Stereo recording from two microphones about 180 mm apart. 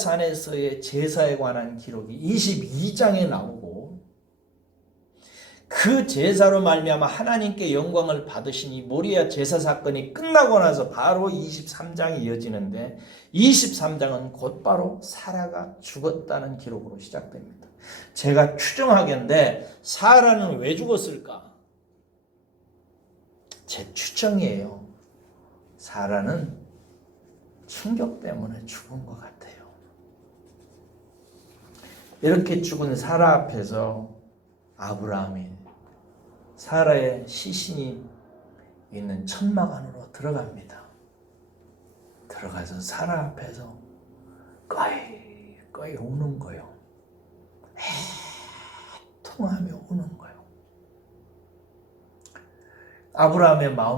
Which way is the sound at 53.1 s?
15° left (ahead or behind).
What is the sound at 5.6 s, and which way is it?
A man's voice, 25° left (ahead or behind).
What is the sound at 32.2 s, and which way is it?
Speech, 15° left (ahead or behind).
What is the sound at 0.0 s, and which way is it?
A man's voice, 25° left (ahead or behind).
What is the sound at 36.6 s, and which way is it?
Speech, 15° left (ahead or behind).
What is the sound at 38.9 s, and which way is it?
Speech, 15° left (ahead or behind).